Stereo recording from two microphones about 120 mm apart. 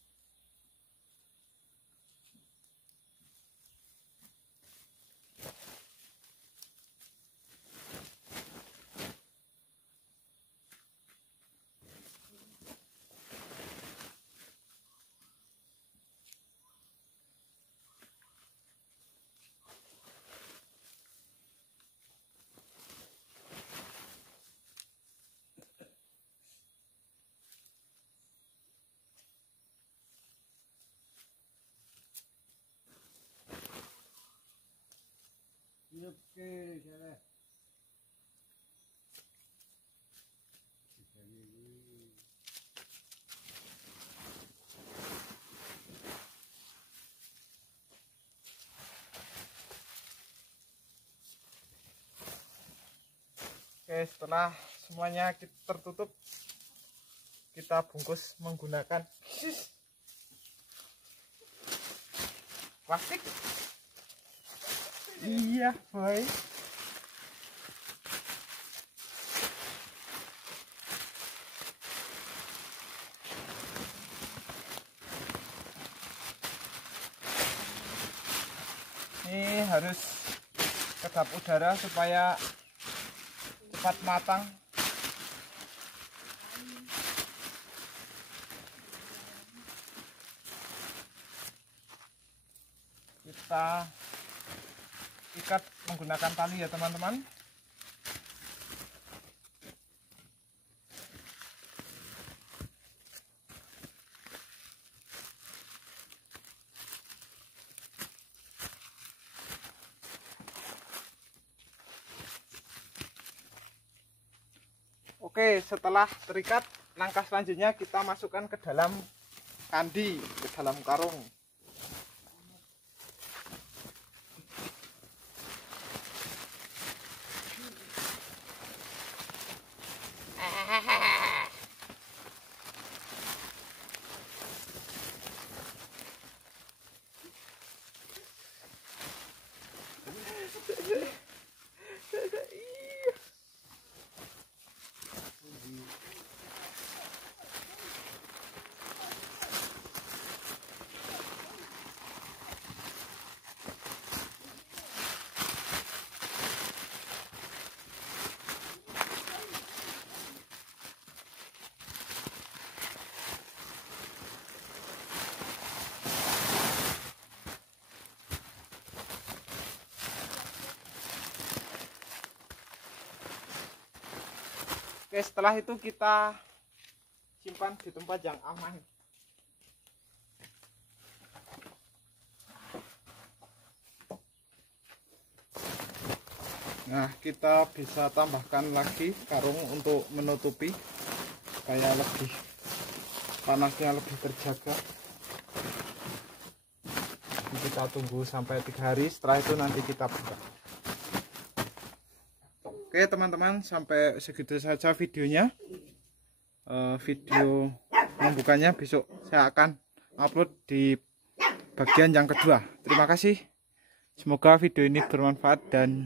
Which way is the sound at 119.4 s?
5° left (ahead or behind).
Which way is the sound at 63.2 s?
25° right (ahead or behind).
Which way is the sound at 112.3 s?
5° right (ahead or behind).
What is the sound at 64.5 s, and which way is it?
Zipper, 30° right (ahead or behind).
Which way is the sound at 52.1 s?
15° right (ahead or behind).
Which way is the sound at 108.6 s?
10° right (ahead or behind).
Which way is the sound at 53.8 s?
10° right (ahead or behind).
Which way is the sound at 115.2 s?
20° right (ahead or behind).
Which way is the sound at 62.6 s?
5° right (ahead or behind).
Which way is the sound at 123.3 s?
5° left (ahead or behind).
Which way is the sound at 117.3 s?
15° left (ahead or behind).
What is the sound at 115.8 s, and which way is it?
Speech, 5° right (ahead or behind).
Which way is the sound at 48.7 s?
5° right (ahead or behind).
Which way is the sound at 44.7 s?
25° right (ahead or behind).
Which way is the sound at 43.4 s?
10° right (ahead or behind).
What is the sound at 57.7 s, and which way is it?
Speech, 20° right (ahead or behind).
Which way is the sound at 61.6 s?
40° right (ahead or behind).